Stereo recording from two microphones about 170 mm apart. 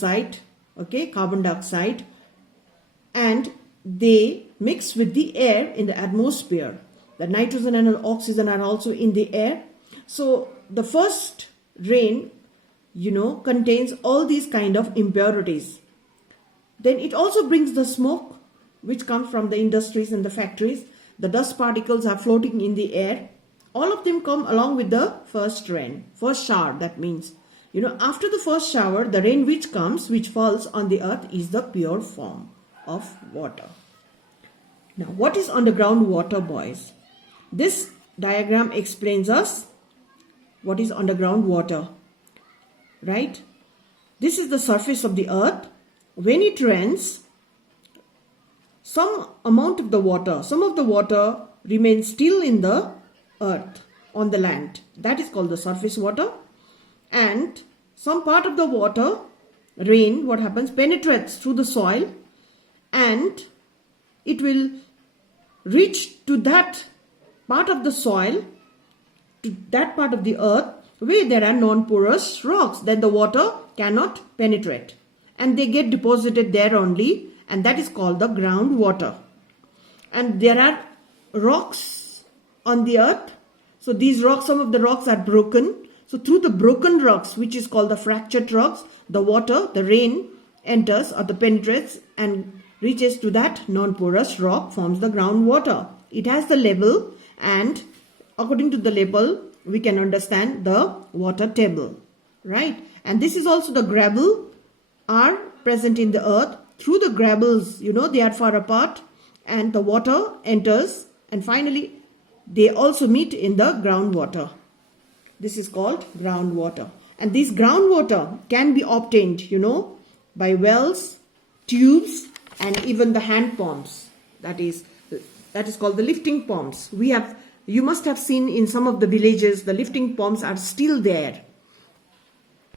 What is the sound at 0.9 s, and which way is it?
Speech, 30° left (ahead or behind).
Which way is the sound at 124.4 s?
25° left (ahead or behind).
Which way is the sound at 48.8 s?
35° left (ahead or behind).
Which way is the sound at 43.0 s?
35° left (ahead or behind).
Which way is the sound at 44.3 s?
35° left (ahead or behind).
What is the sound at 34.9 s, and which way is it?
A woman's voice, 40° left (ahead or behind).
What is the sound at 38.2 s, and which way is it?
A woman's voice, 35° left (ahead or behind).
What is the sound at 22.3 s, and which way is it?
A woman's voice, 30° left (ahead or behind).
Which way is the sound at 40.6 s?
35° left (ahead or behind).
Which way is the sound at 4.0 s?
40° left (ahead or behind).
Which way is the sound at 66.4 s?
30° left (ahead or behind).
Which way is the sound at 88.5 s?
40° left (ahead or behind).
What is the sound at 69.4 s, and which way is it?
Speech, 35° left (ahead or behind).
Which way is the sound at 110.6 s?
40° left (ahead or behind).